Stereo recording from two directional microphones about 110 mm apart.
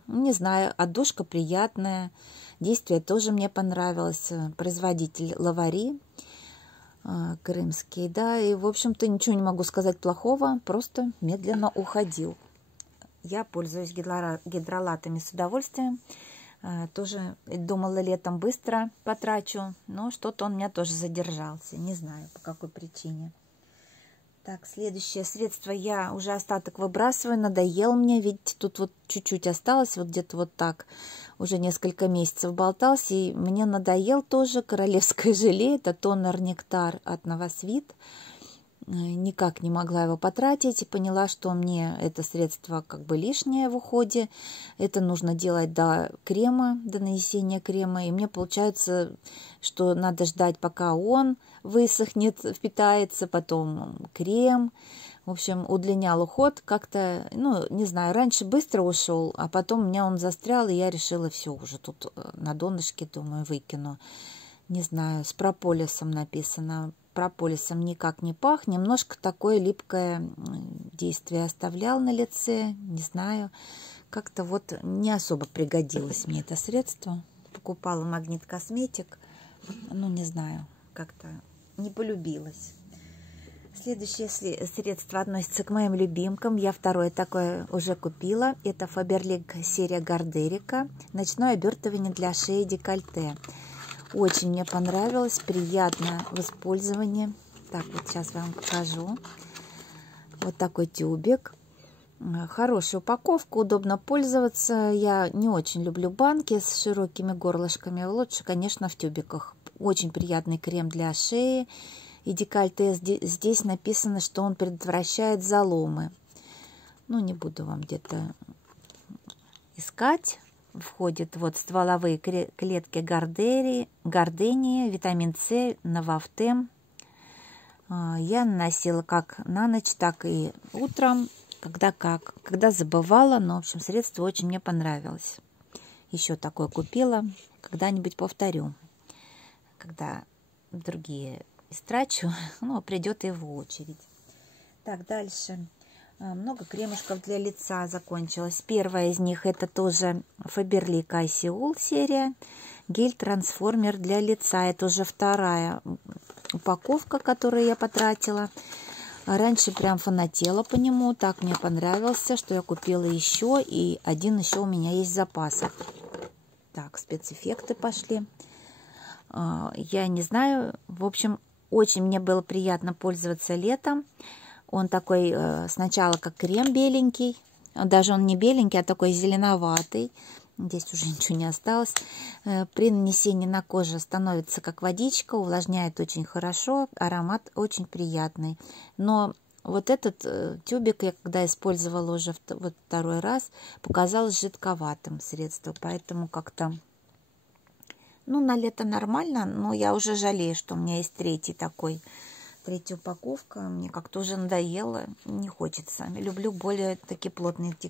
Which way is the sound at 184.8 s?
45° left (ahead or behind).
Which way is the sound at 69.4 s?
45° left (ahead or behind).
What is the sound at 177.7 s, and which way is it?
Speech, 55° left (ahead or behind).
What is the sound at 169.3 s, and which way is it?
Speech, 10° left (ahead or behind).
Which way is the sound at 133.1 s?
80° left.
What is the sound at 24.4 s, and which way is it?
Speech, 30° left (ahead or behind).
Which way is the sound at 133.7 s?
20° left (ahead or behind).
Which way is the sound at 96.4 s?
35° left (ahead or behind).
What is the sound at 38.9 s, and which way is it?
Speech, 55° left (ahead or behind).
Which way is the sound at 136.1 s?
35° left (ahead or behind).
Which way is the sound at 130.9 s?
60° left (ahead or behind).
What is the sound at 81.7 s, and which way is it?
A woman's voice, 35° left (ahead or behind).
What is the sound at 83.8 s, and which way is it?
Speech, 35° left (ahead or behind).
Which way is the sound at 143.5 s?
35° left (ahead or behind).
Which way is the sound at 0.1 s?
45° left (ahead or behind).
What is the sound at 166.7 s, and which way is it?
Speech, 30° left (ahead or behind).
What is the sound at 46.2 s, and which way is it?
Speech, 45° left (ahead or behind).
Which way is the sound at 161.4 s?
20° left (ahead or behind).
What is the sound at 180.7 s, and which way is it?
Speech, 30° left (ahead or behind).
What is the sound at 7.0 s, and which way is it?
Speech, 30° left (ahead or behind).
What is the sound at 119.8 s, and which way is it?
Speech, 10° left (ahead or behind).